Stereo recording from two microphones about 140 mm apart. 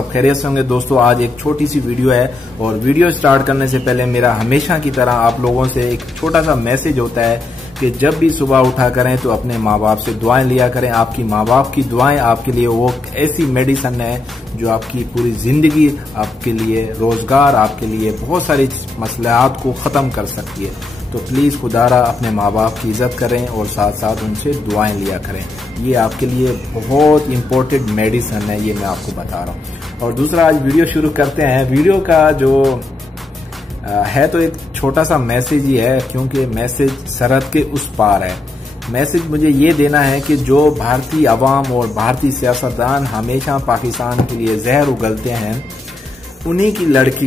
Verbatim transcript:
खैरियत से होंगे दोस्तों। आज एक छोटी सी वीडियो है और वीडियो स्टार्ट करने से पहले मेरा हमेशा की तरह आप लोगों से एक छोटा सा मैसेज होता है कि जब भी सुबह उठा करें तो अपने माँ बाप से दुआएं लिया करें। आपकी माँ बाप की दुआएं आपके लिए वो ऐसी मेडिसिन है जो आपकी पूरी जिंदगी, आपके लिए रोजगार, आपके लिए बहुत सारी मसलात को खत्म कर सकती है। तो प्लीज खुदारा अपने माँ बाप की इज्जत करें और साथ साथ उनसे दुआएं लिया करें। ये आपके लिए बहुत इम्पोर्टेंट मेडिसिन है, ये मैं आपको बता रहा हूँ। और दूसरा, आज वीडियो शुरू करते हैं। वीडियो का जो है तो एक छोटा सा मैसेज ही है, क्योंकि मैसेज सरहद के उस पार है। मैसेज मुझे ये देना है कि जो भारतीय अवाम और भारतीय सियासतदान हमेशा पाकिस्तान के लिए जहर उगलते हैं, उन्हीं की लड़की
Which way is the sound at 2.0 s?
Centre (ahead or behind).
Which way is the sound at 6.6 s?
10° right (ahead or behind).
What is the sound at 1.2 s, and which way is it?
A man's voice, 55° left (ahead or behind).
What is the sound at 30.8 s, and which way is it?
Speech, 10° right (ahead or behind).